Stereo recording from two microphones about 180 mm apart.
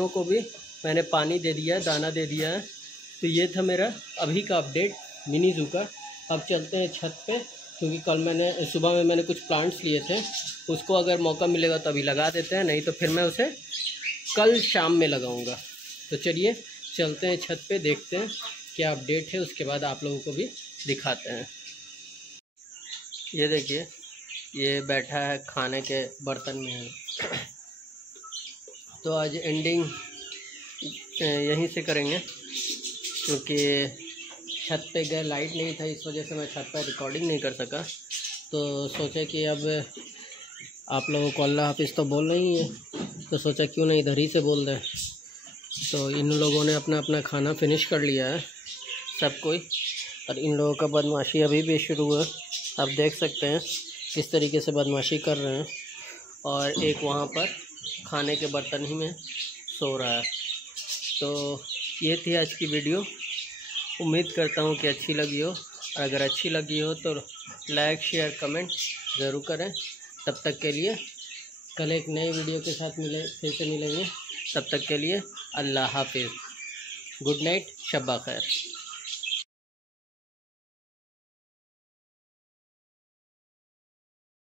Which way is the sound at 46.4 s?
15° left (ahead or behind).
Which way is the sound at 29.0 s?
20° left (ahead or behind).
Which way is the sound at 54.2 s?
25° left (ahead or behind).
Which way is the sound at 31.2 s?
15° left (ahead or behind).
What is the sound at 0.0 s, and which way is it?
Speech, 10° left (ahead or behind).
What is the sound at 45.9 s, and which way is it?
Speech, 30° left (ahead or behind).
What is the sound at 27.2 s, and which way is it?
Music, 15° left (ahead or behind).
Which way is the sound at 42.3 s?
40° left (ahead or behind).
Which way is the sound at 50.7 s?
10° left (ahead or behind).